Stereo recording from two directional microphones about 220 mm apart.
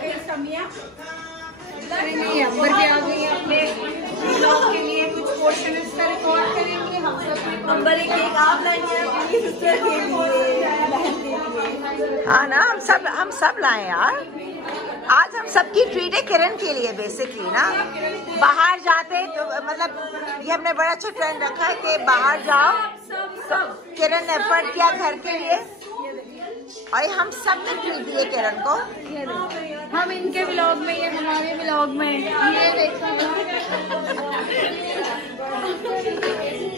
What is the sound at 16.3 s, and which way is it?
A woman's voice, 15° right (ahead or behind).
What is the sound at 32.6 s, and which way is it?
Speech, 20° left (ahead or behind).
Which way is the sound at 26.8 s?
15° right (ahead or behind).